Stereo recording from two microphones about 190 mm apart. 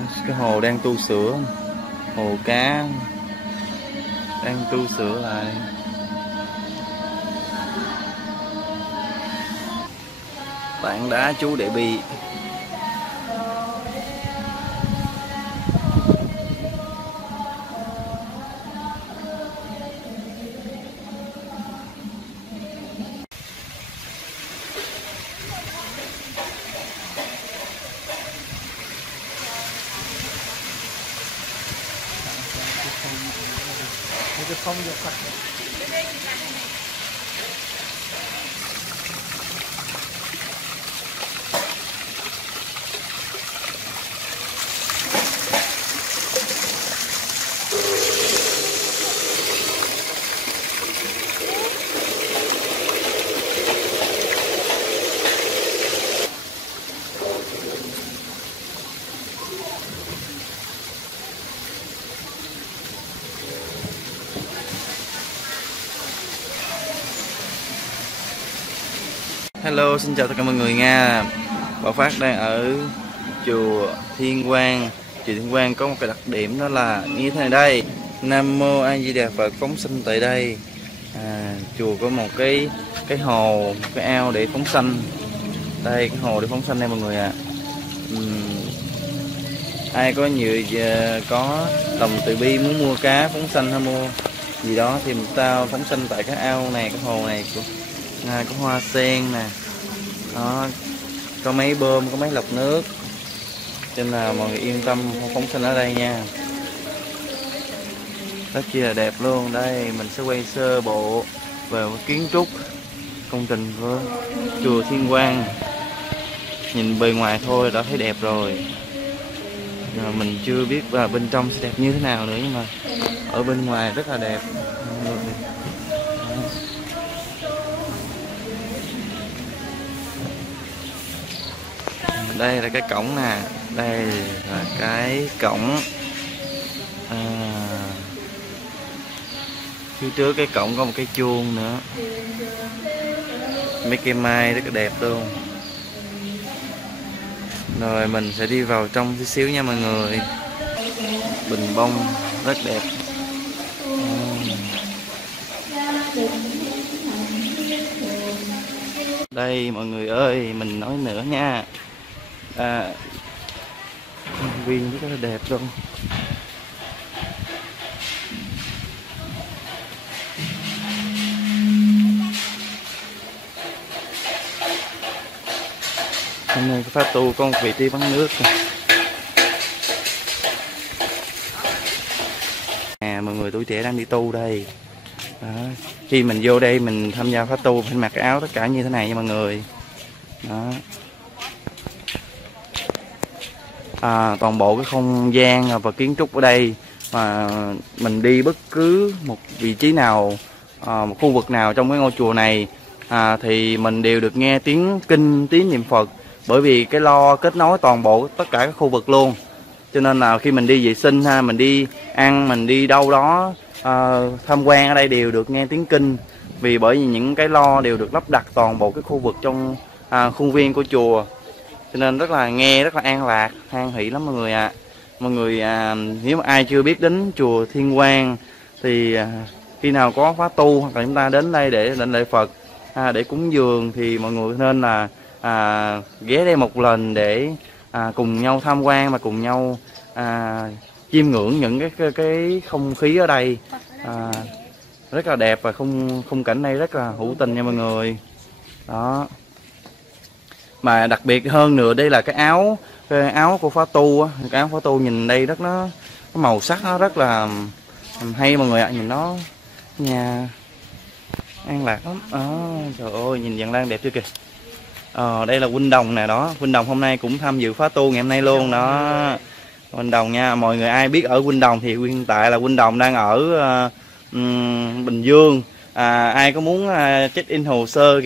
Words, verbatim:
Cái hồ đang tu sửa, hồ cá đang tu sửa lại. Tảng đá chú Đệ Bi. Cái phong được sạch. Hello, xin chào tất cả mọi người nha. Bảo Phát đang ở chùa Thiên Quang. Chùa Thiên Quang có một cái đặc điểm đó là như thế này đây. Nam Mô A Di Đà Phật phóng sinh tại đây. À, chùa có một cái cái hồ, một cái ao để phóng sanh. Đây cái hồ để phóng sanh đây mọi người ạ. À. Uhm, ai có nhiều có lòng từ bi muốn mua cá phóng sanh hay mua gì đó thì mình tao phóng sanh tại cái ao này, cái hồ này của à, có hoa sen nè, đó, có máy bơm, có máy lọc nước, cho nên là mọi người yên tâm phóng sanh ở đây nha. Rất chi là đẹp luôn. Đây mình sẽ quay sơ bộ về kiến trúc công trình của chùa Thiên Quang. Nhìn bề ngoài thôi đã thấy đẹp rồi, nhưng mà mình chưa biết là bên trong sẽ đẹp như thế nào nữa, nhưng mà ở bên ngoài rất là đẹp. Đây là cái cổng nè, đây là cái cổng. À, phía trước cái cổng có một cái chuông nữa, mấy cây mai rất là đẹp luôn. Rồi mình sẽ đi vào trong tí xíu nha mọi người. Bình bông rất đẹp. Đây mọi người ơi, mình nói nữa nha. À, công viên rất là đẹp luôn. Hôm nay cái pháp tu có một vị trí bắn nước này. À, mọi người tuổi trẻ đang đi tu đây. Đó. Khi mình vô đây mình tham gia pháp tu phải mặc cái áo tất cả như thế này nha mọi người. Đó. À, toàn bộ cái không gian và kiến trúc ở đây mà mình đi bất cứ một vị trí nào, à, một khu vực nào trong cái ngôi chùa này à, thì mình đều được nghe tiếng kinh, tiếng niệm Phật, bởi vì cái lo kết nối toàn bộ tất cả các khu vực luôn. Cho nên là khi mình đi vệ sinh ha, mình đi ăn, mình đi đâu đó à, tham quan ở đây đều được nghe tiếng kinh, vì bởi vì những cái lo đều được lắp đặt toàn bộ cái khu vực trong à, khuôn viên của chùa, cho nên rất là nghe rất là an lạc, hoan hỷ lắm mọi người ạ. À. Mọi người à, nếu mà ai chưa biết đến chùa Thiên Quang thì à, khi nào có khóa tu hoặc là chúng ta đến đây để định lễ Phật, à, để cúng dường thì mọi người nên là à, ghé đây một lần để à, cùng nhau tham quan và cùng nhau à, chiêm ngưỡng những cái, cái cái không khí ở đây à, rất là đẹp, và khung khung cảnh đây rất là hữu tình nha mọi người. Đó. Mà đặc biệt hơn nữa đây là cái áo cái áo của khóa tu á, cái áo khóa tu nhìn đây rất nó, nó màu sắc nó rất là hay mọi người ạ. À, nhìn nó nhà an lạc lắm. À, trời ơi nhìn dàn lan đẹp chưa kìa. Ờ, đây là huynh đồng nè, đó huynh đồng hôm nay cũng tham dự khóa tu ngày hôm nay luôn đó. Huynh đồng nha, mọi người ai biết ở huynh đồng thì hiện tại là huynh đồng đang ở uh, um, Bình Dương. À, ai có muốn uh, check in hồ sơ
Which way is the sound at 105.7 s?
5° left (ahead or behind).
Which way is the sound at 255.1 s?
5° left (ahead or behind).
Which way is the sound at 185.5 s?
Centre (ahead or behind).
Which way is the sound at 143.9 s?
Centre (ahead or behind).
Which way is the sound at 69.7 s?
Centre (ahead or behind).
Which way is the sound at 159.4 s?
Centre (ahead or behind).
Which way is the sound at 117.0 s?
Centre (ahead or behind).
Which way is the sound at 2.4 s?
5° left (ahead or behind).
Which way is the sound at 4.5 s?
5° left (ahead or behind).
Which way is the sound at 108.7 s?
5° left (ahead or behind).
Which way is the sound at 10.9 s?
5° right (ahead or behind).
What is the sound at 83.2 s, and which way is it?
Speech, 10° right (ahead or behind).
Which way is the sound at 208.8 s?
5° left (ahead or behind).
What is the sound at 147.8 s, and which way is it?
Speech, 5° right (ahead or behind).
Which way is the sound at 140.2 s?
Centre (ahead or behind).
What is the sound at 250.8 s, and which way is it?
Speech, centre (ahead or behind).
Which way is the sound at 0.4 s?
10° left (ahead or behind).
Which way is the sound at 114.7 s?
5° left (ahead or behind).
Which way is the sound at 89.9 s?
Centre (ahead or behind).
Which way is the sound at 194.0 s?
5° left (ahead or behind).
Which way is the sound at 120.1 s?
Centre (ahead or behind).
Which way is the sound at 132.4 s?
5° right (ahead or behind).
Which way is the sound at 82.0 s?
5° left (ahead or behind).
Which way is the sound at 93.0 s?
5° left (ahead or behind).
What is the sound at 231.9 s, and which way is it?
Speech, 5° left (ahead or behind).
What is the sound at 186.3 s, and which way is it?
Speech, centre (ahead or behind).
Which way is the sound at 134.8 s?
Centre (ahead or behind).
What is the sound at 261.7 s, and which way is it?
Speech, 5° right (ahead or behind).